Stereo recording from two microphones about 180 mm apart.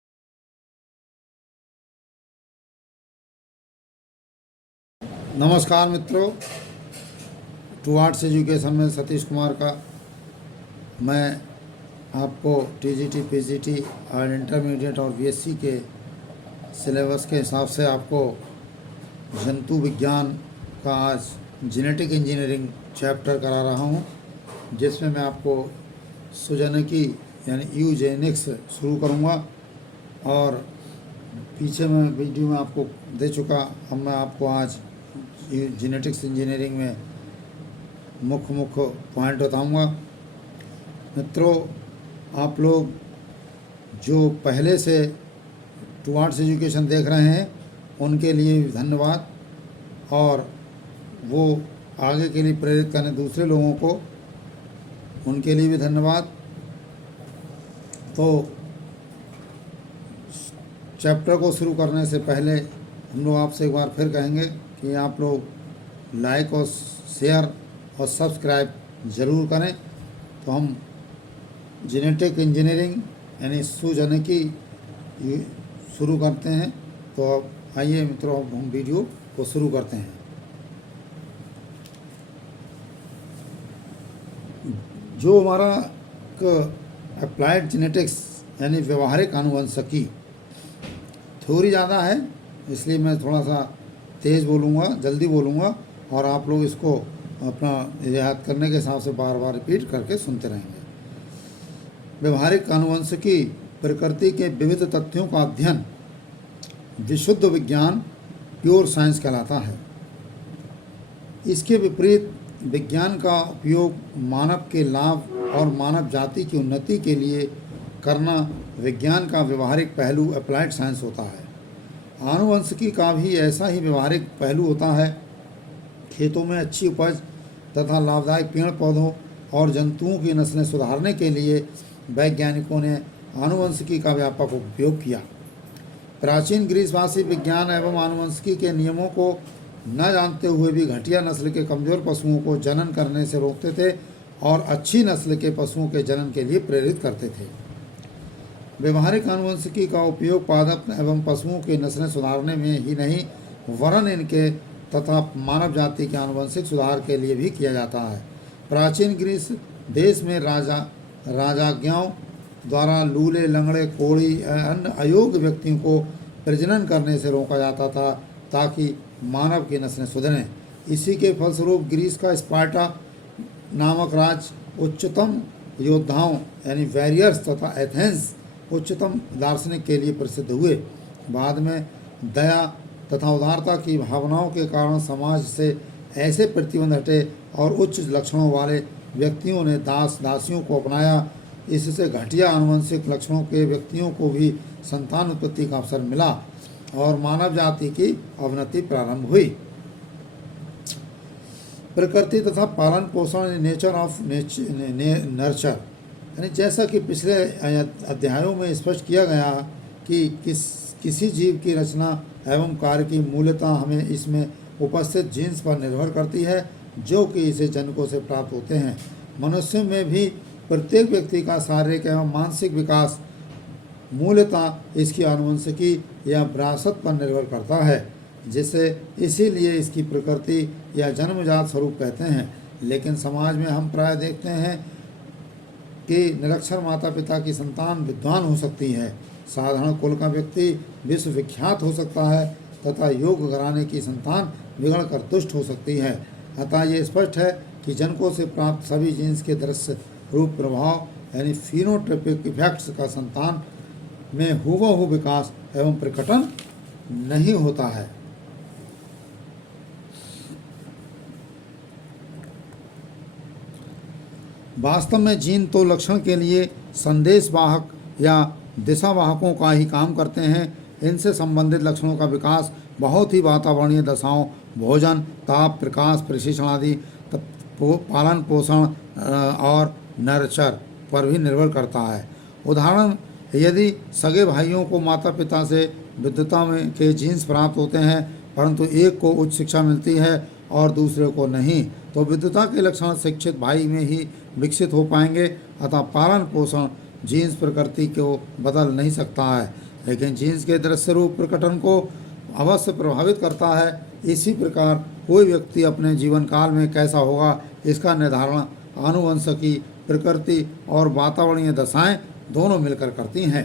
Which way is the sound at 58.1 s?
55° left (ahead or behind).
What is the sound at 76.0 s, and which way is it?
A man's voice, 50° left (ahead or behind).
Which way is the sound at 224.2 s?
50° left (ahead or behind).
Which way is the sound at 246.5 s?
55° left (ahead or behind).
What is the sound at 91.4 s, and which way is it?
A man's voice, 50° left (ahead or behind).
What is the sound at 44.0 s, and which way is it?
A man's voice, 55° left (ahead or behind).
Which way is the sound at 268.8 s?
60° left (ahead or behind).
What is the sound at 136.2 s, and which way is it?
A man's voice, 55° left (ahead or behind).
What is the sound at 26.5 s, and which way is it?
A man's voice, 60° left (ahead or behind).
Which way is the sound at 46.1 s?
55° left (ahead or behind).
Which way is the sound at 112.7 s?
55° left (ahead or behind).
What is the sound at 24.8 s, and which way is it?
A man's voice, 60° left (ahead or behind).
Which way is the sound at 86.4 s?
55° left (ahead or behind).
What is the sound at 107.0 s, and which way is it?
Speech, 50° left (ahead or behind).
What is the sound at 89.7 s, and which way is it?
A man's voice, 55° left (ahead or behind).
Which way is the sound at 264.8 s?
50° left (ahead or behind).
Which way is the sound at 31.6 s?
50° left (ahead or behind).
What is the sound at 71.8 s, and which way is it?
A man's voice, 45° left (ahead or behind).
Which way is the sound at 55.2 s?
55° left (ahead or behind).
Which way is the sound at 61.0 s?
50° left (ahead or behind).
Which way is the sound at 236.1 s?
50° left (ahead or behind).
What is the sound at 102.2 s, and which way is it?
A man's voice, 55° left (ahead or behind).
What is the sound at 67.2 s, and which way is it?
A man's voice, 55° left (ahead or behind).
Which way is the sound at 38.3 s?
50° left (ahead or behind).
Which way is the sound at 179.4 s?
55° left (ahead or behind).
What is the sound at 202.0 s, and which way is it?
A man's voice, 50° left (ahead or behind).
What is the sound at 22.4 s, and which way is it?
A man's voice, 60° left (ahead or behind).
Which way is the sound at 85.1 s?
30° left (ahead or behind).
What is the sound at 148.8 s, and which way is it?
A man's voice, 55° left (ahead or behind).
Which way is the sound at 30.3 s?
60° left (ahead or behind).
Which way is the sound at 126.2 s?
50° left (ahead or behind).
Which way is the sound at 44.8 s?
55° left (ahead or behind).